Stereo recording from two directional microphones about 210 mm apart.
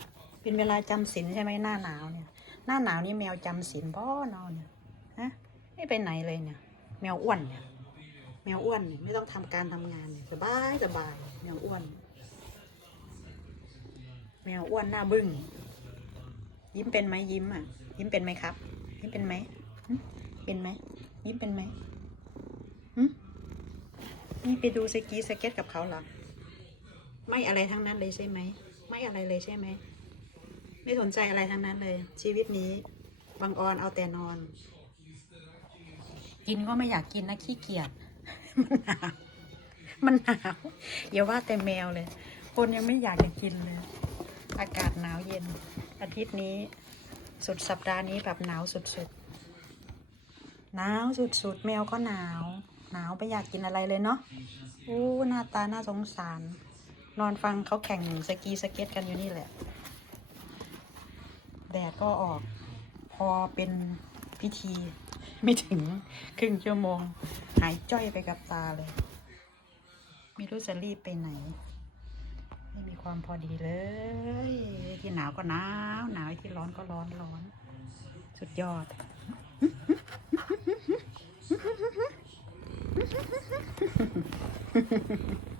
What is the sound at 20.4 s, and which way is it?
Dog, 20° right (ahead or behind).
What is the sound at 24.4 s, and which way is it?
Speech, 5° right (ahead or behind).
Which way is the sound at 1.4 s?
10° right (ahead or behind).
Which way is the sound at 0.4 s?
20° left (ahead or behind).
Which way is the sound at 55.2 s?
15° right (ahead or behind).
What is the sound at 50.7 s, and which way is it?
Speech, 10° right (ahead or behind).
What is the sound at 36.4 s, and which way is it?
Speech, 10° right (ahead or behind).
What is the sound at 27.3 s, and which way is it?
A woman's voice, 25° left (ahead or behind).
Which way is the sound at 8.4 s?
15° left (ahead or behind).